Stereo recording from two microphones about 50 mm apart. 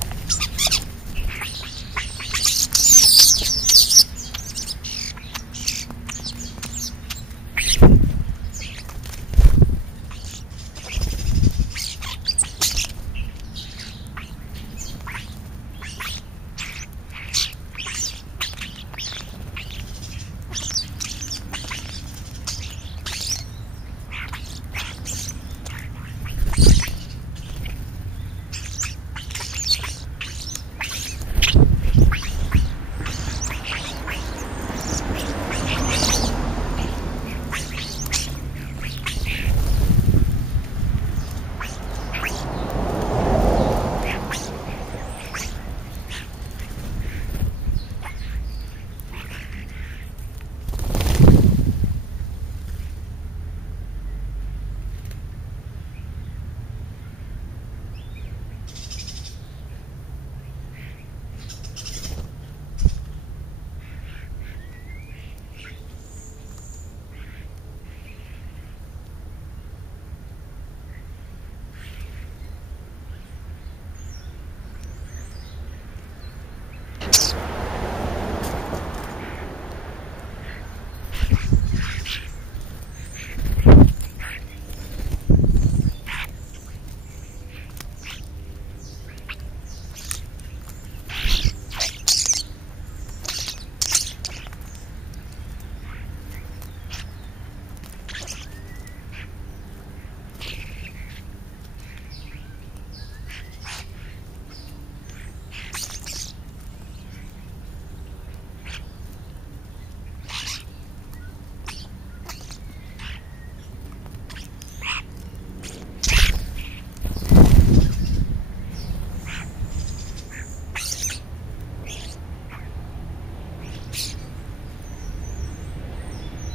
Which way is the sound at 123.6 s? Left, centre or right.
Centre.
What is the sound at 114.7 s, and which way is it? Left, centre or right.
Frog, right.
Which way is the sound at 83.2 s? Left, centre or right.
Left.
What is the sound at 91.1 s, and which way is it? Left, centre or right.
Bird, centre.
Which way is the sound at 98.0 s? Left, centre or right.
Centre.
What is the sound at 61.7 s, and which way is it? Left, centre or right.
Owl, centre.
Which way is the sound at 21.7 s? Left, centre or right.
Centre.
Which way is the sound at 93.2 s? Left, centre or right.
Centre.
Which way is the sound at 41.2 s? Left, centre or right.
Centre.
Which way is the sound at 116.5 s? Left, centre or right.
Left.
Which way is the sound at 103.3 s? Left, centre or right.
Centre.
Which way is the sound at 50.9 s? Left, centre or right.
Centre.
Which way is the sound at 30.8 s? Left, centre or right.
Centre.